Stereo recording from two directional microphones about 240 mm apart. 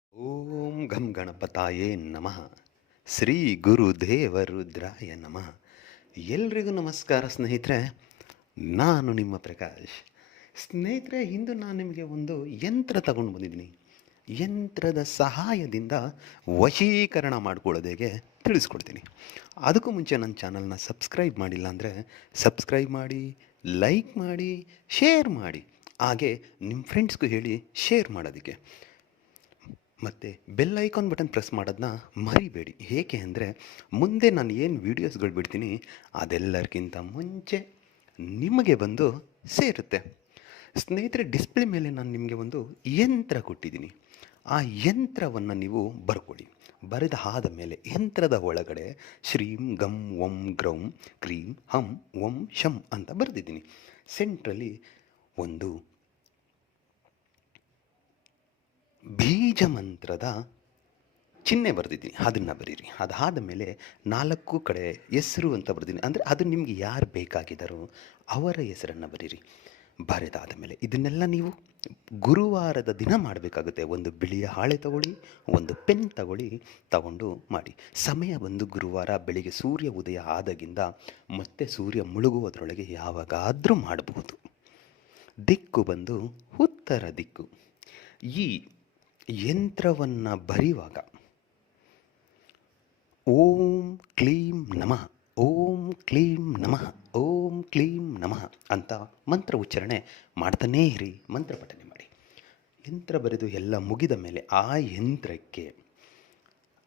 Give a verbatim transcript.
ఓం గం గణపతాయే ನಮಃ. ಶ್ರೀ ಗುರುದೇವ ರುದ್ರಾಯ ನಮಃ. ಎಲ್ರಿಗೂ ನಮಸ್ಕಾರ ಸ್ನೇಹಿತರೆ, ನಾನು ನಿಮ್ಮ ಪ್ರಕಾಶ್. ಸ್ನೇಹಿತರೆ, ಇಂದು ನಾನು ನಿಮಗೆ ಒಂದು ಯಂತ್ರ ತಗೊಂಡು ಬಂದಿದ್ದೀನಿ. ಯಂತ್ರದ ಸಹಾಯದಿಂದ ವಶೀಕರಣ ಮಾಡ್ಕೊಳ್ಳೋದೇಗೆ ತಿಳಿಸ್ಕೊಡ್ತೀನಿ. ಅದಕ್ಕೂ ಮುಂಚೆ ನನ್ನ ಚಾನಲ್ನ ಸಬ್ಸ್ಕ್ರೈಬ್ ಮಾಡಿಲ್ಲ ಅಂದರೆ ಸಬ್ಸ್ಕ್ರೈಬ್ ಮಾಡಿ, ಲೈಕ್ ಮಾಡಿ, ಶೇರ್ ಮಾಡಿ, ಹಾಗೆ ನಿಮ್ಮ ಫ್ರೆಂಡ್ಸ್ಗೂ ಹೇಳಿ ಶೇರ್ ಮಾಡೋದಕ್ಕೆ. ಮತ್ತು ಬೆಲ್ ಐಕಾನ್ ಬಟನ್ ಪ್ರೆಸ್ ಮಾಡೋದನ್ನ ಮರಿಬೇಡಿ. ಏಕೆ ಅಂದರೆ ಮುಂದೆ ನಾನು ಏನು ವೀಡಿಯೋಸ್ಗಳು ಬಿಡ್ತೀನಿ ಅದೆಲ್ಲರಿಗಿಂತ ಮುಂಚೆ ನಿಮಗೆ ಬಂದು ಸೇರುತ್ತೆ. ಸ್ನೇಹಿತರೆ, ಡಿಸ್ಪ್ಲೇ ಮೇಲೆ ನಾನು ನಿಮಗೆ ಒಂದು ಯಂತ್ರ ಕೊಟ್ಟಿದ್ದೀನಿ. ಆ ಯಂತ್ರವನ್ನು ನೀವು ಬರ್ಕೊಳ್ಳಿ. ಬರೆದ ಆದ ಮೇಲೆ ಯಂತ್ರದ ಒಳಗಡೆ ಶ್ರೀಂ ಗಂ ಓಂ ಗ್ರೌಂ ಕ್ರೀಂ ಹಂ ಓಂ ಶಂ ಅಂತ ಬರೆದಿದ್ದೀನಿ. ಸೆಂಟ್ರಲ್ಲಿ ಒಂದು ಬೀಜ ಮಂತ್ರದ ಚಿಹ್ನೆ ಬರೆದಿದ್ದೀನಿ, ಅದನ್ನು ಬರೀರಿ. ಅದಾದ ಮೇಲೆ ನಾಲ್ಕು ಕಡೆ ಹೆಸರು ಅಂತ ಬರೆದಿದ್ದೀನಿ, ಅಂದರೆ ಅದು ನಿಮಗೆ ಯಾರು ಬೇಕಾಗಿದ್ದಾರೋ ಅವರ ಹೆಸರನ್ನು ಬರೀರಿ. ಬರೆದಾದ ಮೇಲೆ ಇದನ್ನೆಲ್ಲ ನೀವು ಗುರುವಾರದ ದಿನ ಮಾಡಬೇಕಾಗುತ್ತೆ. ಒಂದು ಬಿಳಿಯ ಹಾಳೆ ತಗೊಳ್ಳಿ, ಒಂದು ಪೆನ್ ತಗೊಳ್ಳಿ, ತಗೊಂಡು ಮಾಡಿ. ಸಮಯ ಬಂದು ಗುರುವಾರ ಬೆಳಿಗ್ಗೆ ಸೂರ್ಯ ಉದಯ ಆದಾಗಿಂದ ಮತ್ತೆ ಸೂರ್ಯ ಮುಳುಗುವುದರೊಳಗೆ ಯಾವಾಗಾದರೂ ಮಾಡಬಹುದು. ದಿಕ್ಕು ಬಂದು ಉತ್ತರ ದಿಕ್ಕು. ಈ ಯಂತ್ರವನ್ನು ಬರೆಯುವಾಗ ಓಂ ಕ್ಲೀಂ ನಮಃ, ಓಂ ಕ್ಲೀಂ ನಮಃ, ಓಂ ಕ್ಲೀಂ ನಮಃ ಅಂತ ಮಂತ್ರ ಉಚ್ಚಾರಣೆ ಮಾಡ್ತಾನೇ ಇರಿ. ಮಂತ್ರ ಪಠನೆ ಮಾಡಿ. ಯಂತ್ರ ಬರೆದು ಎಲ್ಲ ಮುಗಿದ ಮೇಲೆ ಆ ಯಂತ್ರಕ್ಕೆ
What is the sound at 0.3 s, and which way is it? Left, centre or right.
A man's voice, left.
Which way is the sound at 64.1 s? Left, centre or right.
Left.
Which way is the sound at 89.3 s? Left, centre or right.
Left.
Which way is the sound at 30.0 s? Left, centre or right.
Left.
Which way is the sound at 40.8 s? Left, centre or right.
Left.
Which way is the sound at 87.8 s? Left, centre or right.
Left.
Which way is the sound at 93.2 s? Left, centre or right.
Left.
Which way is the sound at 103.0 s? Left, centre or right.
Left.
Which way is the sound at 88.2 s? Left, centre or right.
Left.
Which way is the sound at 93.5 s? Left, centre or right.
Left.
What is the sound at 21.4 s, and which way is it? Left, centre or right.
Speech, left.